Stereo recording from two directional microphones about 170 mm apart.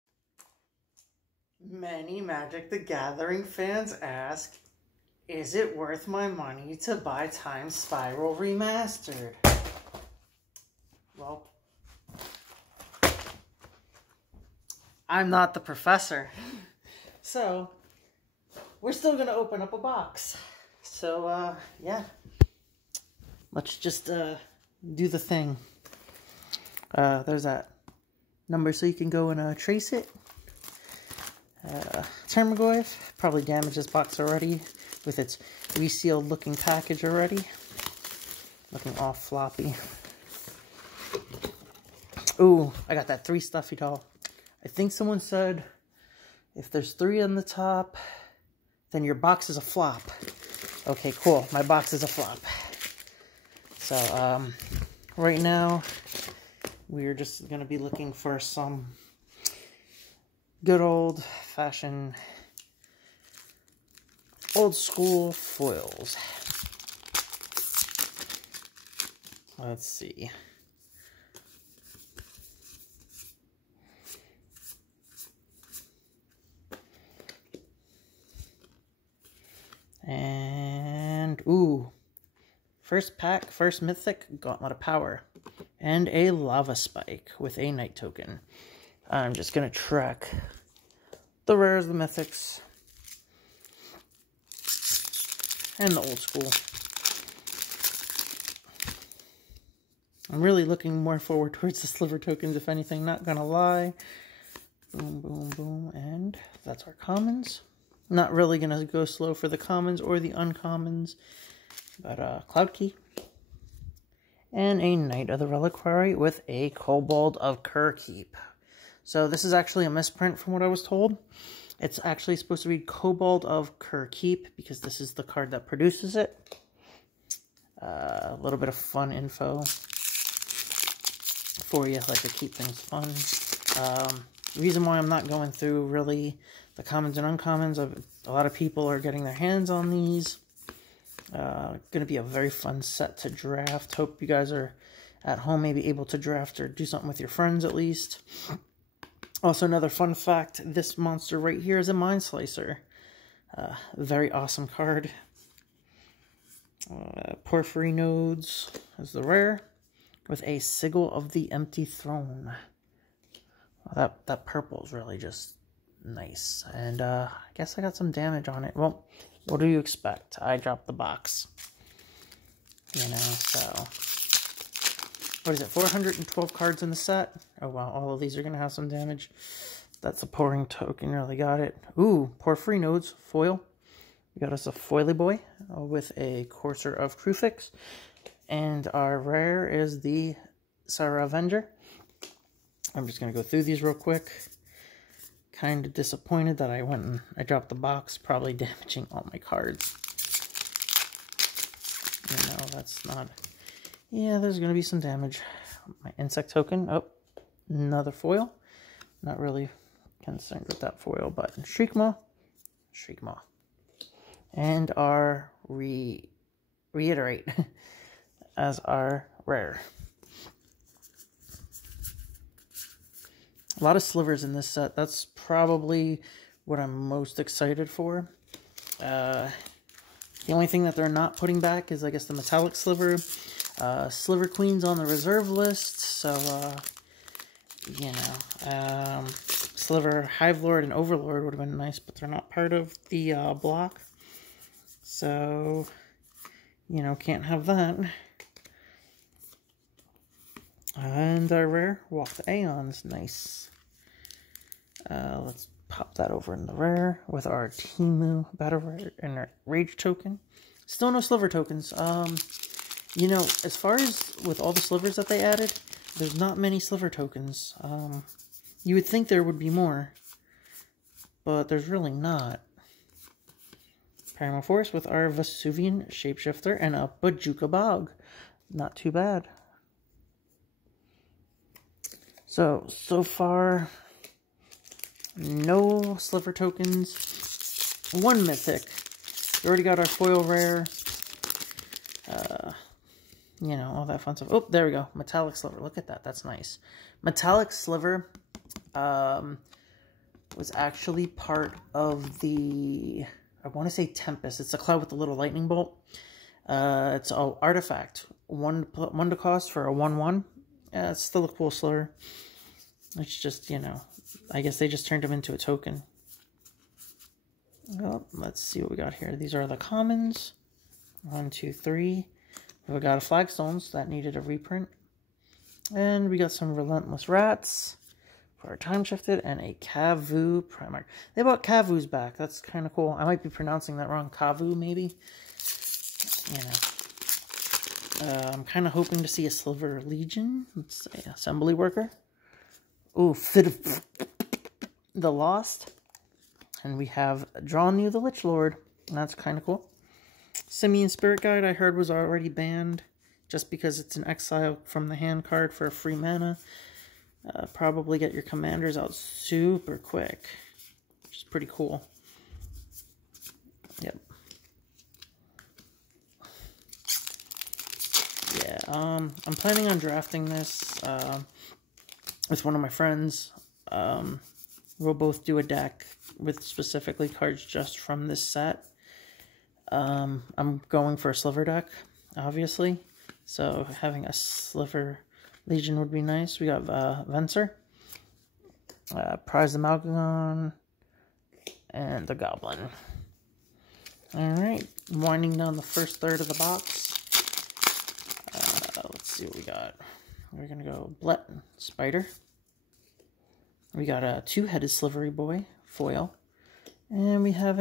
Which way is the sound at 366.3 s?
20° left (ahead or behind).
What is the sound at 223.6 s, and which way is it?
Speech, 30° left (ahead or behind).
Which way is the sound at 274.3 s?
40° left (ahead or behind).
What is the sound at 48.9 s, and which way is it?
Speech, 25° left (ahead or behind).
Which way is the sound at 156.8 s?
50° left (ahead or behind).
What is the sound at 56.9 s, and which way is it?
Speech, 30° left (ahead or behind).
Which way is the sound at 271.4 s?
35° left (ahead or behind).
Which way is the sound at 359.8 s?
35° left (ahead or behind).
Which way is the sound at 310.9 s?
30° left (ahead or behind).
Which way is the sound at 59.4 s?
15° left (ahead or behind).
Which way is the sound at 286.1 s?
20° left (ahead or behind).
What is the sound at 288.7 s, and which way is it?
Speech, 35° left (ahead or behind).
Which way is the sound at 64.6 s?
25° left (ahead or behind).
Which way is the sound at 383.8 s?
35° left (ahead or behind).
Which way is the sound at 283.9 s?
5° right (ahead or behind).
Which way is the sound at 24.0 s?
45° left (ahead or behind).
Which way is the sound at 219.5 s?
10° left (ahead or behind).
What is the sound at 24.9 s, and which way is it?
Speech, 25° left (ahead or behind).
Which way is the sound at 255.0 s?
45° left (ahead or behind).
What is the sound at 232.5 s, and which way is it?
Speech, 45° left (ahead or behind).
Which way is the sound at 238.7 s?
30° left (ahead or behind).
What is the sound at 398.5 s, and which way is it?
Crumpling, 30° left (ahead or behind).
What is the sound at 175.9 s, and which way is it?
Speech, 25° left (ahead or behind).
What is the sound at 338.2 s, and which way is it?
Speech, 35° left (ahead or behind).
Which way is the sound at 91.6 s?
15° left (ahead or behind).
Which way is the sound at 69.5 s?
35° left (ahead or behind).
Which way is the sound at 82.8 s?
30° left (ahead or behind).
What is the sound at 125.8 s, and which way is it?
Speech, 10° left (ahead or behind).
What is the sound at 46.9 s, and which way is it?
Speech, 20° left (ahead or behind).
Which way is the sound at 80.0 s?
35° left (ahead or behind).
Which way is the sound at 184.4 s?
Centre (ahead or behind).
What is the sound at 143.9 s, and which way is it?
Speech, 25° left (ahead or behind).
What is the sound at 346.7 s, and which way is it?
Speech, 20° left (ahead or behind).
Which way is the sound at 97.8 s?
5° right (ahead or behind).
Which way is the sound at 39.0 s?
20° left (ahead or behind).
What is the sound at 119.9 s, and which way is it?
Speech, 25° left (ahead or behind).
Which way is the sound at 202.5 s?
30° left (ahead or behind).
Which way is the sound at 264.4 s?
30° left (ahead or behind).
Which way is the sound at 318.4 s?
35° left (ahead or behind).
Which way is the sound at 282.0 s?
15° left (ahead or behind).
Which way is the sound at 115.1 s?
5° left (ahead or behind).